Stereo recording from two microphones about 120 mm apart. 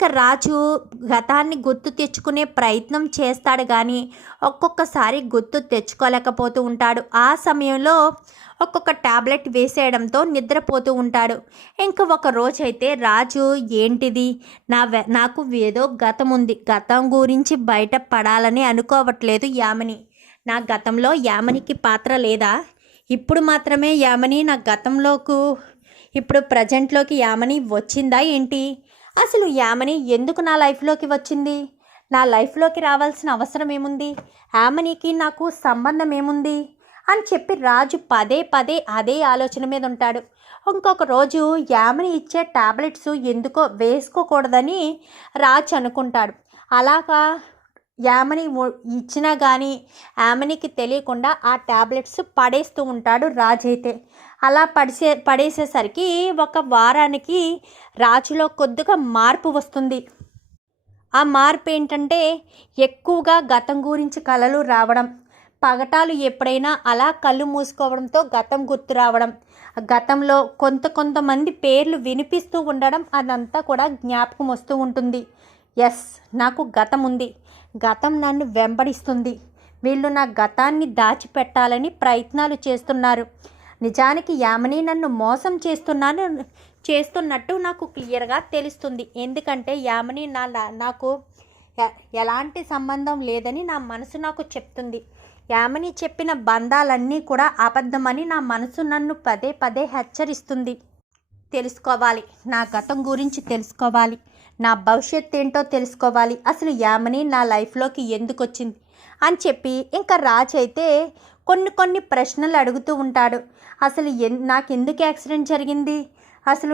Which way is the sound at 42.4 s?
25° left (ahead or behind).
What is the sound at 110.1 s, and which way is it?
A woman's voice, 35° left (ahead or behind).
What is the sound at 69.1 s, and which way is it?
A woman's voice, 45° left (ahead or behind).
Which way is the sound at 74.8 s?
35° left (ahead or behind).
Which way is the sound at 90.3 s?
5° left (ahead or behind).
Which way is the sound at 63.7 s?
5° right (ahead or behind).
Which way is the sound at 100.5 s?
Centre (ahead or behind).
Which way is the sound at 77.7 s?
55° left (ahead or behind).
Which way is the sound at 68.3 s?
55° left (ahead or behind).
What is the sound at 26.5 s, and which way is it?
A woman's voice, 35° right (ahead or behind).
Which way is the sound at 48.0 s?
35° left (ahead or behind).